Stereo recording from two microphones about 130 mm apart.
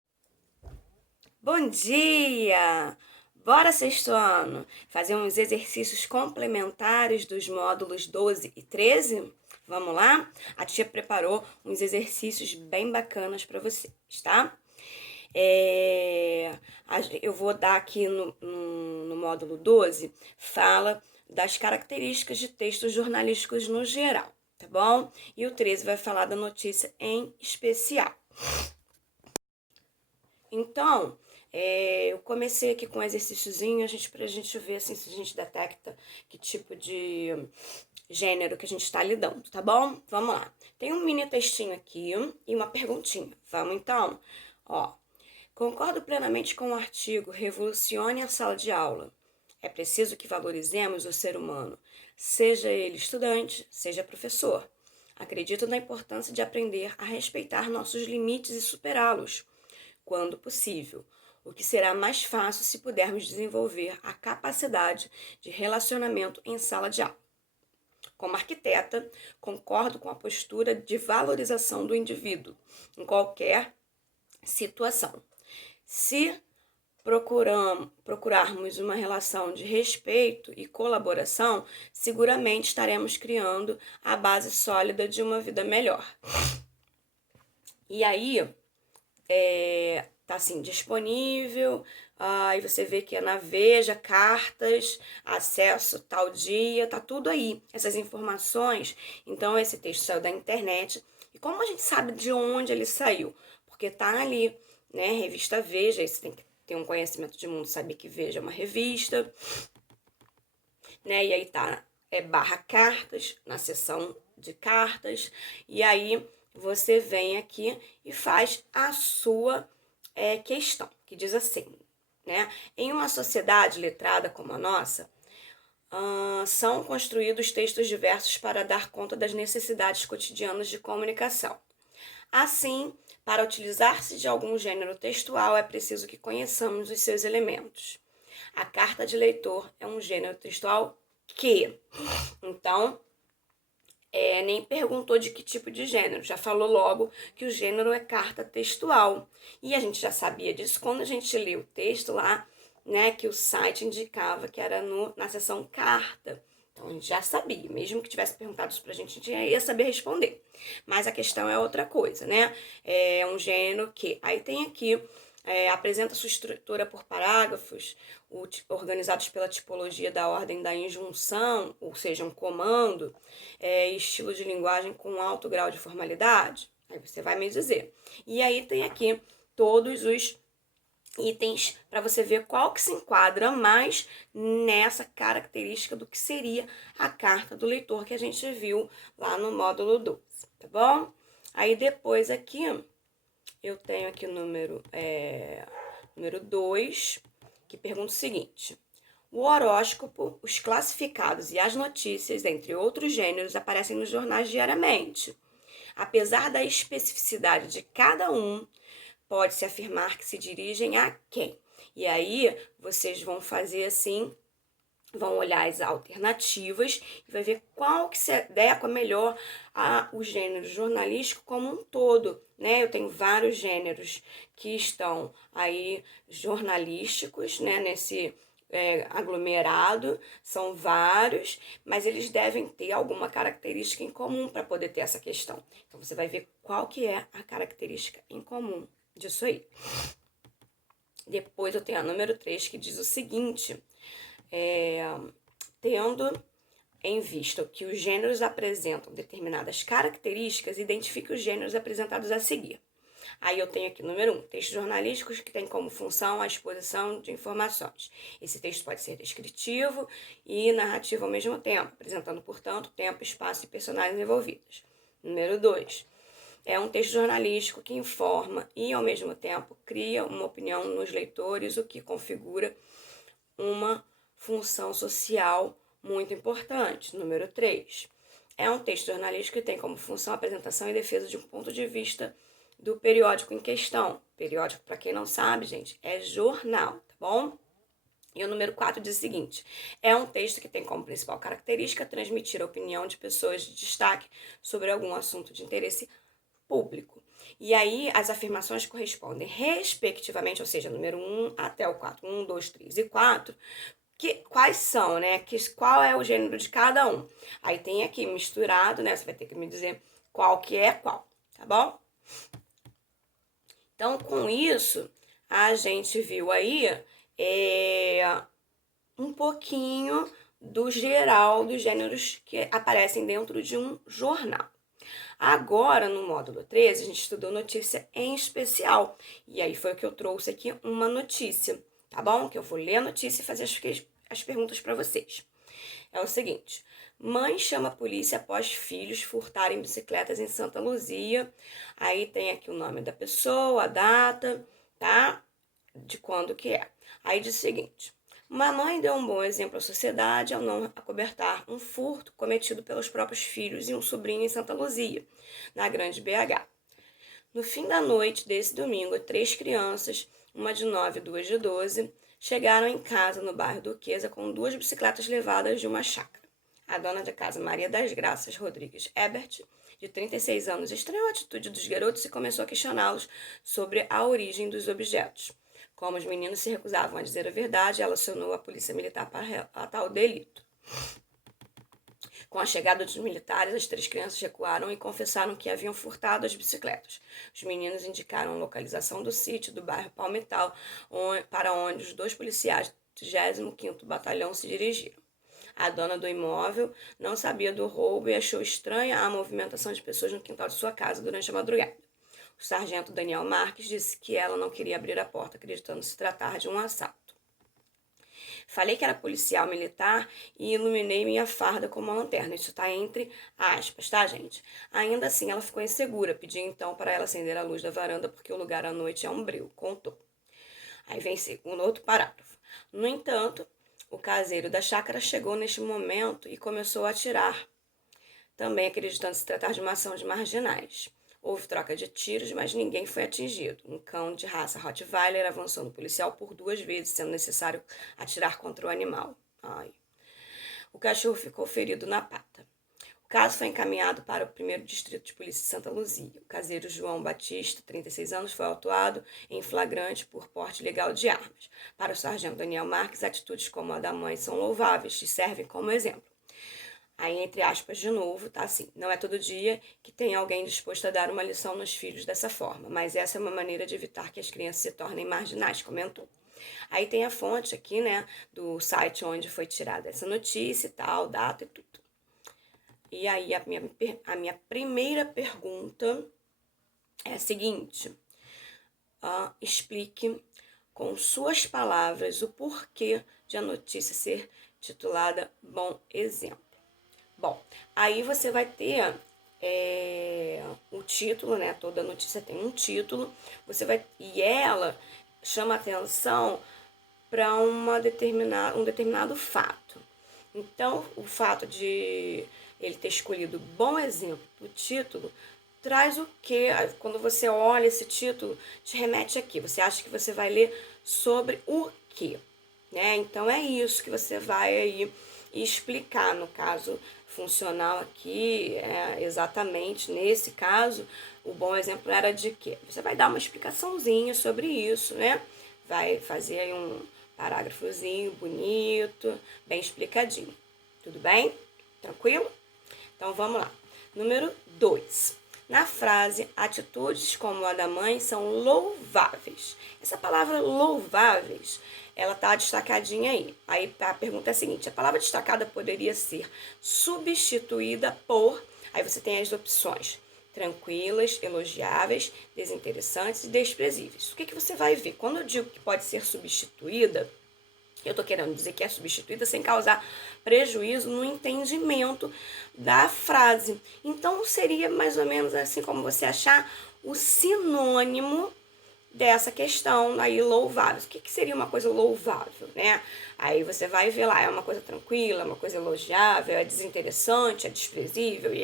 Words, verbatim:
Bom dia! Bora, sexto ano, fazer uns exercícios complementares dos módulos doze e treze? Vamos lá? A tia preparou uns exercícios bem bacanas para vocês, tá? É, eu vou dar aqui no, no, no módulo doze, fala das características de textos jornalísticos no geral, tá bom? E o treze vai falar da notícia em especial. Então, é, eu comecei aqui com um exercíciozinho, a gente, pra gente ver assim, se a gente detecta que tipo de gênero que a gente está lidando, tá bom? Vamos lá. Tem um mini textinho aqui e uma perguntinha. Vamos então? Ó, concordo plenamente com o artigo Revolucione a Sala de Aula. É preciso que valorizemos o ser humano, seja ele estudante, seja professor. Acredito na importância de aprender a respeitar nossos limites e superá-los, quando possível, o que será mais fácil se pudermos desenvolver a capacidade de relacionamento em sala de aula. Como arquiteta, concordo com a postura de valorização do indivíduo em qualquer situação. Se procuramos, procurarmos uma relação de respeito e colaboração, seguramente estaremos criando a base sólida de uma vida melhor. E aí, é, tá assim, disponível, aí ah, você vê que é na Veja, cartas, acesso tal dia, tá tudo aí, essas informações. Então, esse texto saiu da internet. E como a gente sabe de onde ele saiu? Porque tá ali, né, revista Veja, aí você tem que ter um conhecimento de mundo, saber que Veja é uma revista, né, e aí tá, é barra cartas, na seção de cartas, e aí você vem aqui e faz a sua é, questão, que diz assim, né? Em uma sociedade letrada como a nossa, uh, são construídos textos diversos para dar conta das necessidades cotidianas de comunicação. Assim, para utilizar-se de algum gênero textual, é preciso que conheçamos os seus elementos. A carta de leitor é um gênero textual que, então, É, nem perguntou de que tipo de gênero, já falou logo que o gênero é carta textual. E a gente já sabia disso quando a gente leu o texto lá, né, que o site indicava que era no, na seção carta. Então a gente já sabia, mesmo que tivesse perguntado isso pra gente, a gente ia saber responder. Mas a questão é outra coisa, né? É um gênero que, aí tem aqui, é, apresenta sua estrutura por parágrafos, organizados pela tipologia da ordem da injunção, ou seja, um comando, é, estilo de linguagem com alto grau de formalidade. Aí você vai me dizer. E aí tem aqui todos os itens para você ver qual que se enquadra mais nessa característica do que seria a carta do leitor que a gente viu lá no módulo doze, tá bom? Aí depois aqui, eu tenho aqui o número, é, número dois, que pergunta o seguinte: o horóscopo, os classificados e as notícias, entre outros gêneros, aparecem nos jornais diariamente. Apesar da especificidade de cada um, pode-se afirmar que se dirigem a quem? E aí, vocês vão fazer assim, vão olhar as alternativas e vai ver qual que se adequa melhor ao gênero jornalístico como um todo, né? Eu tenho vários gêneros que estão aí jornalísticos, né, nesse é, aglomerado, são vários, mas eles devem ter alguma característica em comum para poder ter essa questão. Então, você vai ver qual que é a característica em comum disso aí. Depois eu tenho a número três, que diz o seguinte: é, tendo em vista que os gêneros apresentam determinadas características, identifique os gêneros apresentados a seguir. Aí eu tenho aqui, número um, textos jornalísticos que têm como função a exposição de informações. Esse texto pode ser descritivo e narrativo ao mesmo tempo, apresentando, portanto, tempo, espaço e personagens envolvidos. Número dois, é um texto jornalístico que informa e, ao mesmo tempo, cria uma opinião nos leitores, o que configura uma função social muito importante. Número três, é um texto jornalístico que tem como função a apresentação e defesa de um ponto de vista do periódico em questão. Periódico, para quem não sabe, gente, é jornal, tá bom? E o número quatro diz o seguinte: é um texto que tem como principal característica transmitir a opinião de pessoas de destaque sobre algum assunto de interesse público. E aí, as afirmações correspondem respectivamente, ou seja, número um até o quatro, um, dois, três e quatro, que, quais são, né? Que, qual é o gênero de cada um. Aí tem aqui misturado, né? Você vai ter que me dizer qual que é qual, tá bom? Então, com isso, a gente viu aí é, um pouquinho do geral dos gêneros que aparecem dentro de um jornal. Agora, no módulo treze, a gente estudou notícia em especial. E aí foi o que eu trouxe aqui, uma notícia, tá bom? Que eu vou ler a notícia e fazer as, as perguntas para vocês. É o seguinte: mãe chama a polícia após filhos furtarem bicicletas em Santa Luzia. Aí tem aqui o nome da pessoa, a data, tá? De quando que é. Aí diz o seguinte: uma mãe deu um bom exemplo à sociedade ao não acobertar um furto cometido pelos próprios filhos e um sobrinho em Santa Luzia, na Grande B H. No fim da noite desse domingo, três crianças, uma de nove e duas de doze, chegaram em casa no bairro Duquesa com duas bicicletas levadas de uma chácara. A dona da casa, Maria das Graças Rodrigues Ebert, de trinta e seis anos, estranhou a atitude dos garotos e começou a questioná-los sobre a origem dos objetos. Como os meninos se recusavam a dizer a verdade, ela acionou a polícia militar para relatar o delito. Com a chegada dos militares, as três crianças recuaram e confessaram que haviam furtado as bicicletas. Os meninos indicaram a localização do sítio do bairro Palmital, para onde os dois policiais do trigésimo quinto Batalhão se dirigiram. A dona do imóvel não sabia do roubo e achou estranha a movimentação de pessoas no quintal de sua casa durante a madrugada. O sargento Daniel Marques disse que ela não queria abrir a porta, acreditando se tratar de um assalto. Falei que era policial militar e iluminei minha farda com uma lanterna. Isso está entre aspas, tá, gente? Ainda assim, ela ficou insegura. Pedi então para ela acender a luz da varanda, porque o lugar à noite é um breu, contou. Aí vem um outro parágrafo. No entanto, o caseiro da chácara chegou neste momento e começou a atirar, também acreditando se tratar de uma ação de marginais. Houve troca de tiros, mas ninguém foi atingido. Um cão de raça Rottweiler avançou no policial por duas vezes, sendo necessário atirar contra o animal. Ai. O cachorro ficou ferido na pata. O caso foi encaminhado para o primeiro Distrito de Polícia de Santa Luzia. O caseiro João Batista, trinta e seis anos, foi autuado em flagrante por porte ilegal de armas. Para o sargento Daniel Marques, atitudes como a da mãe são louváveis e servem como exemplo. Aí, entre aspas, de novo, tá assim: não é todo dia que tem alguém disposto a dar uma lição nos filhos dessa forma, mas essa é uma maneira de evitar que as crianças se tornem marginais, comentou. Aí tem a fonte aqui, né, do site onde foi tirada essa notícia e tal, data e tudo. E aí, a minha, a minha primeira pergunta é a seguinte: uh, explique com suas palavras o porquê de a notícia ser titulada Bom Exemplo. Bom, aí você vai ter é, o título, né? Toda notícia tem um título. Você vai e ela chama atenção para uma determinada um determinado fato. Então, o fato de ele ter escolhido Bom Exemplo do título traz o quê? Quando você olha esse título, te remete aqui. Você acha que você vai ler sobre o quê? Né? Então, é isso que você vai aí explicar. No caso funcional aqui, é, exatamente nesse caso, o bom exemplo era de quê? Você vai dar uma explicaçãozinha sobre isso, né? Vai fazer aí um parágrafozinho bonito, bem explicadinho. Tudo bem? Tranquilo? Então, vamos lá. Número dois. Na frase, atitudes como a da mãe são louváveis. Essa palavra louváveis, ela tá destacadinha aí. Aí a pergunta é a seguinte: a palavra destacada poderia ser substituída por... Aí você tem as opções: tranquilas, elogiáveis, desinteressantes e desprezíveis. O que que você vai ver? Quando eu digo que pode ser substituída, eu tô querendo dizer que é substituída sem causar prejuízo no entendimento da frase. Então, seria mais ou menos assim como você achar o sinônimo dessa questão aí, louvável. O que que seria uma coisa louvável, né? Aí você vai ver lá, é uma coisa tranquila, uma coisa elogiável, é desinteressante, é desprezível, e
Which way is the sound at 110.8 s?
50° left (ahead or behind).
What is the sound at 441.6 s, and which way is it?
Speech, 50° left (ahead or behind).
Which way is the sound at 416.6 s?
50° left (ahead or behind).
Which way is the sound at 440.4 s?
55° left (ahead or behind).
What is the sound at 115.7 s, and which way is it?
Speech, 50° left (ahead or behind).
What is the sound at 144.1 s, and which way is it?
Speech, 45° left (ahead or behind).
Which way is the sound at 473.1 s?
50° left (ahead or behind).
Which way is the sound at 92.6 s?
45° left (ahead or behind).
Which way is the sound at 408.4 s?
50° left (ahead or behind).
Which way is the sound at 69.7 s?
50° left (ahead or behind).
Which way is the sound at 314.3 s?
55° left (ahead or behind).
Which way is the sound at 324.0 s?
45° left (ahead or behind).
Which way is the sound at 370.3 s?
50° left (ahead or behind).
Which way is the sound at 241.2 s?
50° left (ahead or behind).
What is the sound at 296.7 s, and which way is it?
Speech, 40° left (ahead or behind).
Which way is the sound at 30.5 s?
50° left (ahead or behind).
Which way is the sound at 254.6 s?
45° left (ahead or behind).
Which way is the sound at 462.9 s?
50° left (ahead or behind).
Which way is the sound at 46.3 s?
50° left (ahead or behind).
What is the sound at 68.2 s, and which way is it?
Speech, 50° left (ahead or behind).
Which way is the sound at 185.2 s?
45° left (ahead or behind).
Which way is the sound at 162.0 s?
45° left (ahead or behind).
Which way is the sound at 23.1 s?
50° left (ahead or behind).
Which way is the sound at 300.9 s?
45° left (ahead or behind).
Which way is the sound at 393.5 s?
50° left (ahead or behind).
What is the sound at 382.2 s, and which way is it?
Speech, 50° left (ahead or behind).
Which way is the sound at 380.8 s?
55° left (ahead or behind).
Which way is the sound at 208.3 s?
50° left (ahead or behind).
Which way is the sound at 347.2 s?
50° left (ahead or behind).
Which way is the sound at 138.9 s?
45° left (ahead or behind).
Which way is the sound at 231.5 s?
50° left (ahead or behind).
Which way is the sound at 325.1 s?
45° left (ahead or behind).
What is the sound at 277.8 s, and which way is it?
Speech, 50° left (ahead or behind).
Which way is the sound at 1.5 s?
50° left (ahead or behind).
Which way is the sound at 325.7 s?
45° left (ahead or behind).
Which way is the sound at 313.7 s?
50° left (ahead or behind).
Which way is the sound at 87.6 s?
50° left (ahead or behind).